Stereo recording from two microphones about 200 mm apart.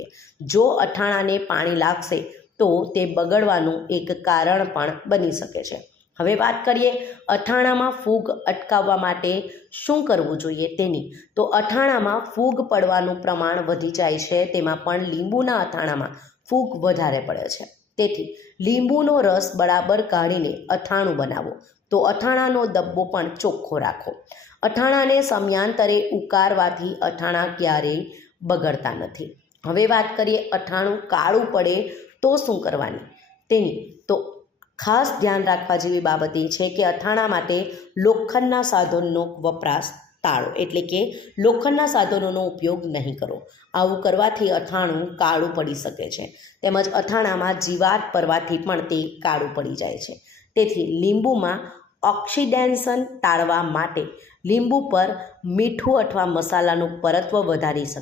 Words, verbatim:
જો અથાણાને પાણી લાગશે તો તે બગડવાનું એક કારણ પણ બની શકે છે। હવે વાત કરીએ અથાણામાં ફૂગ અટકાવવા માટે શું કરવું જોઈએ તેની। તો અથાણામાં ફૂગ પડવાનું પ્રમાણ વધી જાય છે, તેમાં પણ લીંબુના અથાણામાં ફૂગ વધારે પડે છે, તેથી લીંબુનો રસ બરાબર કાઢીને અથાણું બનાવો તો અથાણાનો ડબ્બો પણ ચોખ્ખો રાખો। અથાણાને સમયાંતરે ઉકાળવાથી અથાણા ક્યારેય બગડતા નથી। હવે વાત કરીએ અથાણું કાળું પડે તો શું કરવાની તેની। તો ખાસ ધ્યાન રાખવા જેવી બાબત એ છે કે અથાણા માટે લોખંડના સાધનનો વપરાશ ટાળો, એટલે કે લોખંડના સાધનોનો ઉપયોગ નહીં કરો। આવું કરવાથી અથાણું કાળું પડી શકે છે, તેમજ અથાણામાં જીવાત પડવાથી પણ તે કાળું પડી જાય છે। તેથી લીંબુમાં ઓક્સિડેશન ટાળવા માટે લીંબુ પર મીઠું અથવા મસાલાનું પરત્વ વધારી શકાય।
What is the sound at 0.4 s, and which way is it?
Speech, 15° left (ahead or behind).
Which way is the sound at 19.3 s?
15° left (ahead or behind).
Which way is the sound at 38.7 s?
20° left (ahead or behind).